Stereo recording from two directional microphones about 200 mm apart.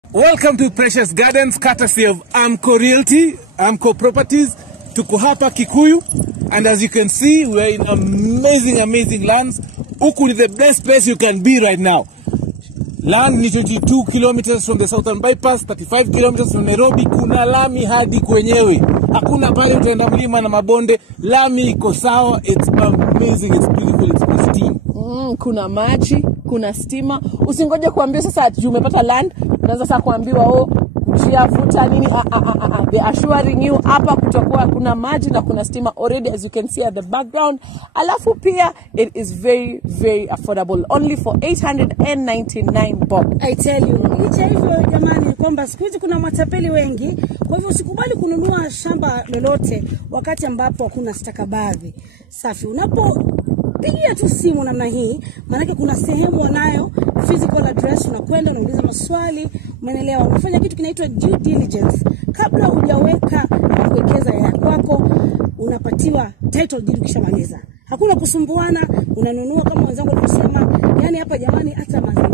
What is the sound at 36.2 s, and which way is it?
Speech, 15° right (ahead or behind).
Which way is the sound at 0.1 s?
55° right (ahead or behind).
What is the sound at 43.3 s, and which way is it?
Speech, 55° right (ahead or behind).